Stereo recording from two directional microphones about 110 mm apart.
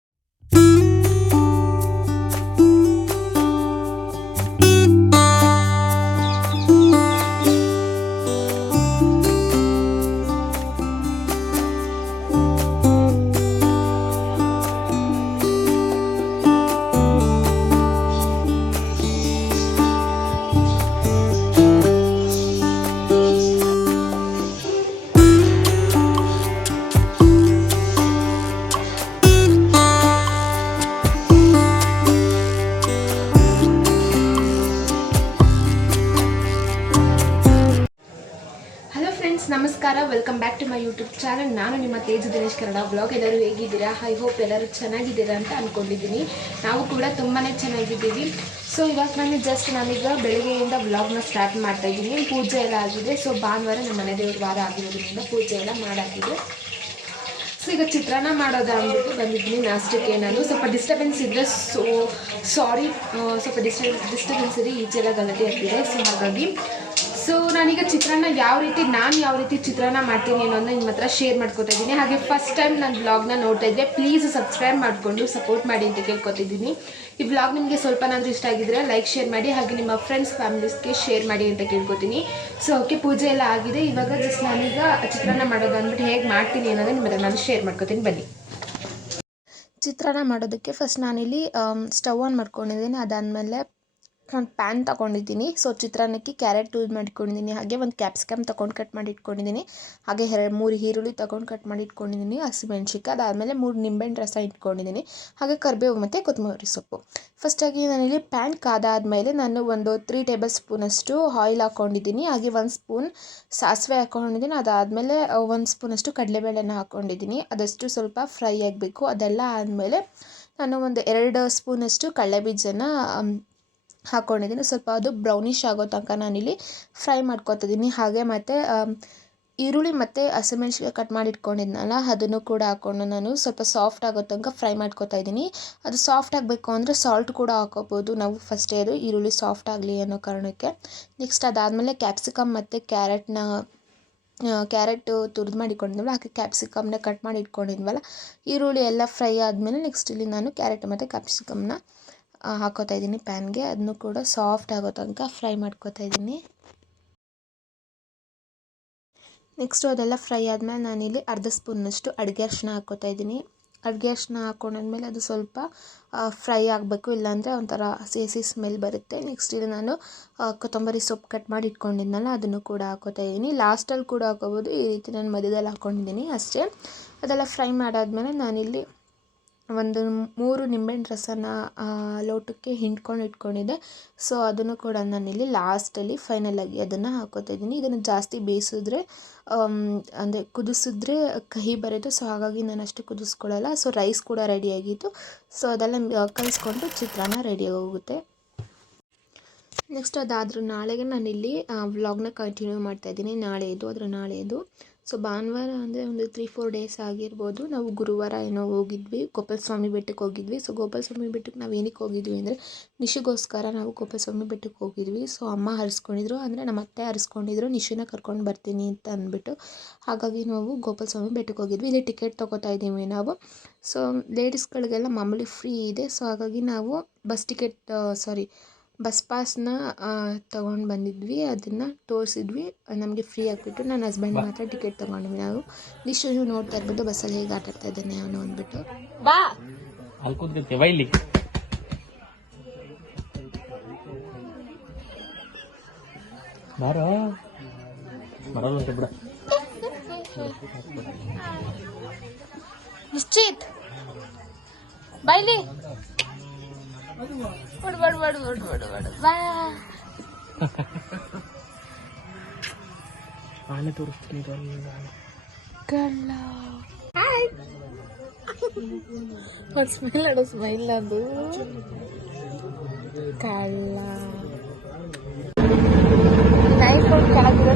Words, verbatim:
ನಮಸ್ಕಾರ, welcome back to my YouTube channel. ನಾನು ನಿಮ್ಮ ತೇಜು ದಿನೇಶ್ ಕನ್ನಡ ಬ್ಲಾಗ್. ಎಲ್ಲರೂ ಹೇಗಿದ್ದೀರಾ? ಐ ಹೋಪ್ ಎಲ್ಲರೂ ಚೆನ್ನಾಗಿದ್ದೀರಾ ಅಂತ ಅಂದ್ಕೊಂಡಿದ್ದೀನಿ. ನಾವು ಕೂಡ ತುಂಬಾ ಚೆನ್ನಾಗಿದ್ದೀವಿ. ಸೊ ಇವಾಗ ನಾನು ಜಸ್ಟ್ ನಾನೀಗ ಬೆಳಗ್ಗೆಯಿಂದ ಬ್ಲಾಗ್ನ ಸ್ಟಾರ್ಟ್ ಮಾಡ್ತಾ ಇದ್ದೀನಿ. ಪೂಜೆ ಎಲ್ಲ ಆಗಿದೆ. ಸೊ ಭಾನುವಾರ ನಮ್ಮ ಮನೆ ದೇವ್ರ ವಾರ ಆಗಿರೋದ್ರಿಂದ ಪೂಜೆ ಎಲ್ಲ ಮಾಡಾಗಿದೆ. ಸೊ ಈಗ ಚಿತ್ರಾನ್ನ ಮಾಡೋದು ಅಂದ್ಬಿಟ್ಟು ಬಂದಿದ್ದೀನಿ ನಾಷ್ಟಕ್ಕೆ. ನಾನು ಸ್ವಲ್ಪ ಡಿಸ್ಟರ್ಬೆನ್ಸ್ ಇದ್ದರೆ ಸೊ ಸಾರಿ, ಸ್ವಲ್ಪ ಡಿಸ್ಟರ್ಬ್ ಡಿಸ್ಟರ್ಬೆನ್ಸ್ ಇದೆ, ಈಚೆಲ್ಲ ಗಲಾಟೆ ಆಗ್ತಿದೆ. ಸೊ ಹಾಗಾಗಿ ಸೊ ನಾನೀಗ ಚಿತ್ರಾನ್ನ ಯಾವ ರೀತಿ ನಾನು ಯಾವ ರೀತಿ ಚಿತ್ರಾನ್ನ ಮಾಡ್ತೀನಿ ಅನ್ನೋದನ್ನ ನಿಮ್ಮ ಹತ್ರ ಶೇರ್ ಮಾಡ್ಕೊತಾ ಇದ್ದೀನಿ. ಹಾಗೆ ಫಸ್ಟ್ ಟೈಮ್ ನನ್ನ ಬ್ಲಾಗ್ನ ನೋಡ್ತಾ ಇದ್ದರೆ ಪ್ಲೀಸ್ ಸಬ್ಸ್ಕ್ರೈಬ್ ಮಾಡಿಕೊಂಡು ಸಪೋರ್ಟ್ ಮಾಡಿ ಅಂತ ಕೇಳ್ಕೊತಿದ್ದೀನಿ. ಈ ಬ್ಲಾಗ್ ನಿಮಗೆ ಸ್ವಲ್ಪನಾದರೂ ಇಷ್ಟ ಆಗಿದ್ರೆ ಲೈಕ್ ಶೇರ್ ಮಾಡಿ, ಹಾಗೆ ನಿಮ್ಮ ಫ್ರೆಂಡ್ಸ್ ಫ್ಯಾಮಿಲೀಸ್ಗೆ ಶೇರ್ ಮಾಡಿ ಅಂತ ಕೇಳ್ಕೊತೀನಿ. ಸೊ ಓಕೆ, ಪೂಜೆ ಎಲ್ಲ ಆಗಿದೆ. ಇವಾಗ ಜಸ್ಟ್ ನಾನೀಗ ಚಿತ್ರಾನ್ನ ಮಾಡೋದು ಅಂದ್ಬಿಟ್ಟು ಹೇಗೆ ಮಾಡ್ತೀನಿ ಅನ್ನೋದು ನಿಮ್ಮ ಹತ್ರ ನಾನು ಶೇರ್ ಮಾಡ್ಕೊತೀನಿ, ಬನ್ನಿ. ಚಿತ್ರಾನ್ನ ಮಾಡೋದಕ್ಕೆ ಫಸ್ಟ್ ನಾನಿಲ್ಲಿ ಸ್ಟವ್ ಆನ್ ಮಾಡ್ಕೊಂಡಿದ್ದೀನಿ. ಅದಾದಮೇಲೆ ನಾನು ಪ್ಯಾನ್ ತೊಗೊಂಡಿದ್ದೀನಿ. So ಚಿತ್ರಾನ್ನಕ್ಕೆ carrot use ಮಾಡಿಟ್ಕೊಂಡಿದ್ದೀನಿ. ಹಾಗೆ ಒಂದು ಕ್ಯಾಪ್ಸಿಕಮ್ ತೊಗೊಂಡು ಕಟ್ ಮಾಡಿ ಇಟ್ಕೊಂಡಿದ್ದೀನಿ. ಹಾಗೆ ಎರಡು ಮೂರು ಈರುಳ್ಳಿ ತೊಗೊಂಡು ಕಟ್ ಮಾಡಿ ಇಟ್ಕೊಂಡಿದ್ದೀನಿ. ಹಸಿಮೆಣ್ಸಿಕಾಯಿ, ಅದಾದಮೇಲೆ ಮೂರು ನಿಂಬೆಹಣ್ಣು ರಸ ಇಟ್ಕೊಂಡಿದ್ದೀನಿ. ಹಾಗೆ ಕರಿಬೇವು ಮತ್ತು ಕೊತ್ತಂಬರಿ ಸೊಪ್ಪು. ಫಸ್ಟಾಗಿ ನಾನಿಲ್ಲಿ ಪ್ಯಾನ್ ಕಾದಾದಮೇಲೆ ನಾನು ಒಂದು ತ್ರೀ ಟೇಬಲ್ ಸ್ಪೂನಷ್ಟು ಆಯಿಲ್ ಹಾಕ್ಕೊಂಡಿದ್ದೀನಿ. ಹಾಗೆ ಒಂದು ಸ್ಪೂನ್ ಸಾಸಿವೆ ಹಾಕ್ಕೊಂಡಿದ್ದೀನಿ. ಅದಾದಮೇಲೆ ಒಂದು ಸ್ಪೂನಷ್ಟು ಕಡಲೆಬೇಳೆನ ಹಾಕ್ಕೊಂಡಿದ್ದೀನಿ. ಅದಷ್ಟು ಸ್ವಲ್ಪ ಫ್ರೈ ಆಗಬೇಕು. ಅದೆಲ್ಲ ಆದಮೇಲೆ ನಾನು ಒಂದು ಎರಡು ಸ್ಪೂನಷ್ಟು ಕಡಲೆಬೀಜನ ಹಾಕ್ಕೊಂಡಿದ್ದೀನಿ. ಸ್ವಲ್ಪ ಅದು ಬ್ರೌನಿಷ್ ಆಗೋ ತನಕ ನಾನಿಲ್ಲಿ ಫ್ರೈ ಮಾಡ್ಕೊತಿದ್ದೀನಿ. ಹಾಗೆ ಮತ್ತು ಈರುಳ್ಳಿ ಮತ್ತು ಹಸಿಮೆಣ್ಸಿಕಾಯಿ ಕಟ್ ಮಾಡಿ ಇಟ್ಕೊಂಡಿದ್ನಲ್ಲ ಅದನ್ನು ಕೂಡ ಹಾಕ್ಕೊಂಡು ನಾನು ಸ್ವಲ್ಪ ಸಾಫ್ಟ್ ಆಗೋ ತನಕ ಫ್ರೈ ಮಾಡ್ಕೊತಾ ಇದ್ದೀನಿ. ಅದು ಸಾಫ್ಟ್ ಆಗಬೇಕು ಅಂದರೆ ಸಾಲ್ಟ್ ಕೂಡ ಹಾಕೋಬೋದು ನಾವು ಫಸ್ಟೇ, ಅದು ಈರುಳ್ಳಿ ಸಾಫ್ಟ್ ಆಗಲಿ ಅನ್ನೋ ಕಾರಣಕ್ಕೆ. ನೆಕ್ಸ್ಟ್ ಅದಾದಮೇಲೆ ಕ್ಯಾಪ್ಸಿಕಮ್ ಮತ್ತು ಕ್ಯಾರೆಟ್ನ ಕ್ಯಾರೆಟು ತುರಿದು ಮಾಡಿ ಇಟ್ಕೊಂಡಿದ್ವಲ್ಲ, ಹಾಗೆ ಕ್ಯಾಪ್ಸಿಕಮ್ನ ಕಟ್ ಮಾಡಿ ಇಟ್ಕೊಂಡಿದ್ವಲ್ಲ, ಈರುಳ್ಳಿ ಎಲ್ಲ ಫ್ರೈ ಆದಮೇಲೆ ನೆಕ್ಸ್ಟ್ ಇಲ್ಲಿ ನಾನು ಕ್ಯಾರೆಟ್ ಮತ್ತು ಕ್ಯಾಪ್ಸಿಕಮ್ನ ಹಾಕೋತಾ ಇದ್ದೀನಿ ಪ್ಯಾನ್ಗೆ. ಅದನ್ನು ಕೂಡ ಸಾಫ್ಟ್ ಆಗೋ ತನಕ ಫ್ರೈ ಮಾಡ್ಕೋತಾ ಇದ್ದೀನಿ. ನೆಕ್ಸ್ಟು ಅದೆಲ್ಲ ಫ್ರೈ ಆದಮೇಲೆ ನಾನಿಲ್ಲಿ ಅರ್ಧ ಸ್ಪೂನಷ್ಟು ಅಡುಗೆ ಅರಿಶಿನ ಹಾಕ್ಕೋತಾ ಇದ್ದೀನಿ. ಅಡುಗೆ ಅರಿಶಿನ ಹಾಕ್ಕೊಂಡಾದ್ಮೇಲೆ ಅದು ಸ್ವಲ್ಪ ಫ್ರೈ ಆಗಬೇಕು, ಇಲ್ಲಾಂದರೆ ಒಂಥರ ಹಸಿ ಹಸಿ ಸ್ಮೆಲ್ ಬರುತ್ತೆ. ನೆಕ್ಸ್ಟ್ ಇಲ್ಲಿ ನಾನು ಕೊತ್ತಂಬರಿ ಸೊಪ್ಪು ಕಟ್ ಮಾಡಿ ಇಟ್ಕೊಂಡಿದ್ನಲ್ಲ ಅದನ್ನು ಕೂಡ ಹಾಕ್ಕೋತಾ ಇದ್ದೀನಿ. ಲಾಸ್ಟಲ್ಲಿ ಕೂಡ ಹಾಕೋಬೋದು, ಈ ರೀತಿ ನಾನು ಮಧ್ಯದಲ್ಲಿ ಹಾಕ್ಕೊಂಡಿದ್ದೀನಿ ಅಷ್ಟೇ. ಅದೆಲ್ಲ ಫ್ರೈ ಮಾಡಾದಮೇಲೆ ನಾನಿಲ್ಲಿ ಒಂದು ಮೂರು ನಿಂಬೆಹಣ್ಣು ರಸನ ಲೋಟಕ್ಕೆ ಹಿಂಡ್ಕೊಂಡು ಇಟ್ಕೊಂಡಿದ್ದೆ. ಸೊ ಅದನ್ನು ಕೂಡ ನಾನಿಲ್ಲಿ ಲಾಸ್ಟಲ್ಲಿ ಫೈನಲಾಗಿ ಅದನ್ನು ಹಾಕೋತಾ ಇದ್ದೀನಿ. ಇದನ್ನು ಜಾಸ್ತಿ ಬೇಯಿಸಿದ್ರೆ ಅಂದರೆ ಕುದಿಸಿದ್ರೆ ಕಹಿ ಬರುತ್ತೆ. ಸೊ ಹಾಗಾಗಿ ನಾನು ಅಷ್ಟು ಕುದಿಸ್ಕೊಳ್ಳಲ್ಲ. ಸೊ ರೈಸ್ ಕೂಡ ರೆಡಿಯಾಗಿತ್ತು. ಸೊ ಅದೆಲ್ಲ ಕಲಿಸ್ಕೊಂಡು ಚಿತ್ರಾನ್ನ ರೆಡಿಯಾಗಿ ಹೋಗುತ್ತೆ. ನೆಕ್ಸ್ಟ್ ಅದಾದರೂ ನಾಳೆಗೆ ನಾನಿಲ್ಲಿ ವ್ಲಾಗ್ನ ಕಂಟಿನ್ಯೂ ಮಾಡ್ತಾಯಿದ್ದೀನಿ. ನಾಳೆದು ಅದರ ನಾಳೆದು ಸೊ ಭಾನುವಾರ ಅಂದರೆ ಒಂದು ತ್ರೀ ಫೋರ್ ಡೇಸ್ ಆಗಿರ್ಬೋದು. ನಾವು ಗುರುವಾರ ಏನೋ ಹೋಗಿದ್ವಿ, ಗೋಪಾಲ ಸ್ವಾಮಿ ಬೆಟ್ಟಕ್ಕೆ ಹೋಗಿದ್ವಿ. ಸೊ ಗೋಪಾಲ ಸ್ವಾಮಿ ಬೆಟ್ಟಕ್ಕೆ ನಾವು ಏನಕ್ಕೆ ಹೋಗಿದ್ವಿ ಅಂದರೆ ನಿಶಿಗೋಸ್ಕರ ನಾವು ಗೋಪಾಲ ಸ್ವಾಮಿ ಬೆಟ್ಟಕ್ಕೆ ಹೋಗಿದ್ವಿ. ಸೊ ಅಮ್ಮ ಹರಿಸ್ಕೊಂಡಿದ್ರು, ಅಂದರೆ ನಮ್ಮ ಅತ್ತೆ ಹರಿಸ್ಕೊಂಡಿದ್ರು ನಿಶಿನ ಕರ್ಕೊಂಡು ಬರ್ತೀನಿ ಅಂತ ಅಂದ್ಬಿಟ್ಟು. ಹಾಗಾಗಿ ನಾವು ಗೋಪಾಲ ಸ್ವಾಮಿ ಬೆಟ್ಟಕ್ಕೆ ಹೋಗಿದ್ವಿ. ಇಲ್ಲಿ ಟಿಕೆಟ್ ತೊಗೋತಾ ಇದ್ದೀವಿ ನಾವು. ಸೊ ಲೇಡೀಸ್ಗಳಿಗೆಲ್ಲ ಮಾಮೂಲಿ ಫ್ರೀ ಇದೆ. ಸೊ ಹಾಗಾಗಿ ನಾವು ಬಸ್ ಟಿಕೆಟ್ ಸಾರಿ ಬಸ್ ಪಾಸ್ನ ತೊಗೊಂಡು ಬಂದಿದ್ವಿ. ಅದನ್ನು ತೋರಿಸಿದ್ವಿ, ನಮಗೆ ಫ್ರೀ ಆಗಿಬಿಟ್ಟು. ನನ್ನ ಹಸ್ಬೆಂಡ್ ಮಾತ್ರ ಟಿಕೆಟ್ ತೊಗೊಂಡ್ವಿ. ನಾವು ನಿಶ್ಚಯ ನೀವು ನೋಡ್ತಾ ಇರ್ಬೋದು ಬಸ್ಸಲ್ಲಿ ಹೇಗೆ ಆಟ ಆಡ್ತಾ ಇದ್ದಾನೆ ಅವನು ಅಂದ್ಬಿಟ್ಟು. ಬಾ ನಿಶ್ಚಿತ್ ಬೈಲಿ ಬಡ್ ಬಡ್ ಬಡ್ ಬಡ್ ಬಡ್ ಬಡ್ ಬಾ ಆನೆ ತೋರಿಸ್ತೀನಿ ಕಳ್ಳ. ಹಾಯ್ ಒಂದು ಸ್ಮೈಲ್ ಆಡೋ ಸ್ಮೈಲ್ ಅದು ಕಳ್ಳ. ನೈಟ್ ಕೆಳಗಿರೋ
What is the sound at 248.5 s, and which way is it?
Speech, 65° left (ahead or behind).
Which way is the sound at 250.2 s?
55° left (ahead or behind).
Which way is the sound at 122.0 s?
40° left (ahead or behind).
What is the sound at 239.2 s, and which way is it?
Speech, 55° left (ahead or behind).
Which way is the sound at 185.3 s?
35° left (ahead or behind).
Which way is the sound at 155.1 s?
55° left (ahead or behind).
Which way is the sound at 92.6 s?
20° left (ahead or behind).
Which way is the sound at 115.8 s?
35° left (ahead or behind).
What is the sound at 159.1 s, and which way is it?
Speech, 30° left (ahead or behind).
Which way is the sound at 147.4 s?
30° left (ahead or behind).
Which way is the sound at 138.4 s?
45° left (ahead or behind).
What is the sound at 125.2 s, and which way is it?
Speech, 40° left (ahead or behind).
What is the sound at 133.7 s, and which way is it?
A woman's voice, 45° left (ahead or behind).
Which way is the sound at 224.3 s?
35° left (ahead or behind).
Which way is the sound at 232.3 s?
25° left (ahead or behind).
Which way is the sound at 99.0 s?
30° left (ahead or behind).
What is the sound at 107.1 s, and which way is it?
A woman's voice, 35° left (ahead or behind).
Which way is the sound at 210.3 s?
30° left (ahead or behind).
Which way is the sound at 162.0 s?
40° left (ahead or behind).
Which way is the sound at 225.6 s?
35° left (ahead or behind).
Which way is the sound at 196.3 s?
Centre (ahead or behind).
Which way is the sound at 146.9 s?
40° left (ahead or behind).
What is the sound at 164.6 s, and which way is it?
A woman's voice, 25° left (ahead or behind).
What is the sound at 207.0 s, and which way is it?
A woman's voice, 15° left (ahead or behind).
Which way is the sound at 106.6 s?
45° left (ahead or behind).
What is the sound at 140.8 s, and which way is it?
Speech, 35° left (ahead or behind).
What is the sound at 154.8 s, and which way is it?
Speech, 35° left (ahead or behind).